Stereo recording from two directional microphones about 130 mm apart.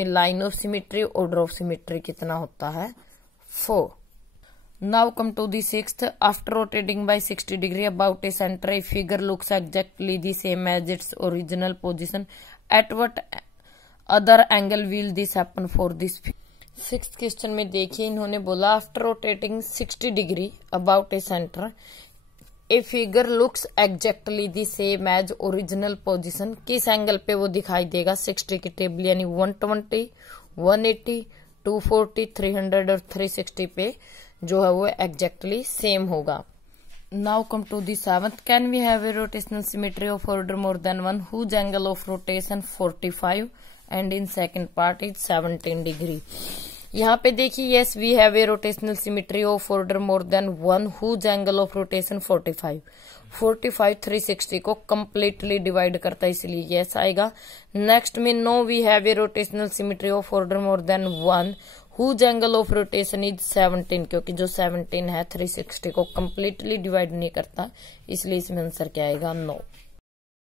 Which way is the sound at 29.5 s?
15° left (ahead or behind).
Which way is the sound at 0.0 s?
20° left (ahead or behind).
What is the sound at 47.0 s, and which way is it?
Speech, 30° left (ahead or behind).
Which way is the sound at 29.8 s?
30° left (ahead or behind).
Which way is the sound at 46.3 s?
25° left (ahead or behind).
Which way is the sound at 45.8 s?
45° left (ahead or behind).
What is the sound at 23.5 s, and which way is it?
A woman's voice, 30° left (ahead or behind).